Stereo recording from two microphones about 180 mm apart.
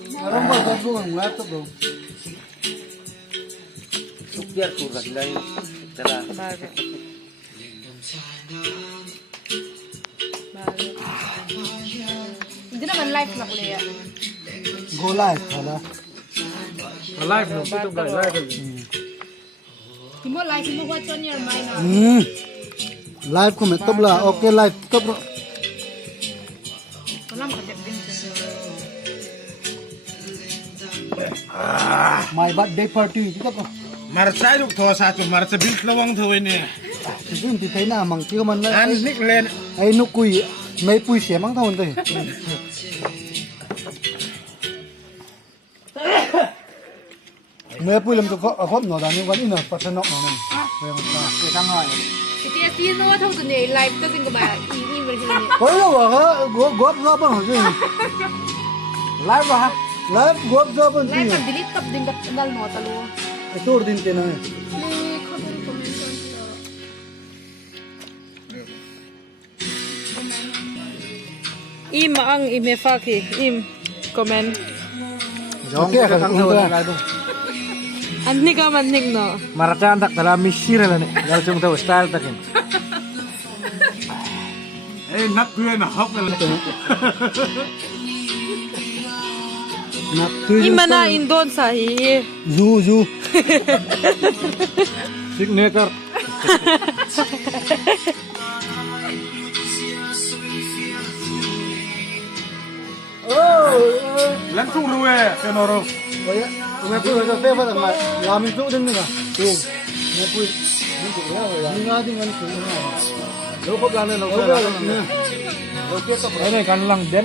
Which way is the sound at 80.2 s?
20° right (ahead or behind).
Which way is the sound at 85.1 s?
35° left (ahead or behind).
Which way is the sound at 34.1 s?
60° left (ahead or behind).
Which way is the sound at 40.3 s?
55° left (ahead or behind).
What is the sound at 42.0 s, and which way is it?
Cutlery, 60° left (ahead or behind).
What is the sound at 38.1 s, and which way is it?
Speech, 10° left (ahead or behind).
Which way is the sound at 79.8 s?
10° right (ahead or behind).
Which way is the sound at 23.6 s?
20° right (ahead or behind).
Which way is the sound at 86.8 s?
25° left (ahead or behind).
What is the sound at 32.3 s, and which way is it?
Speech, 45° right (ahead or behind).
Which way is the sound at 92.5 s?
55° left (ahead or behind).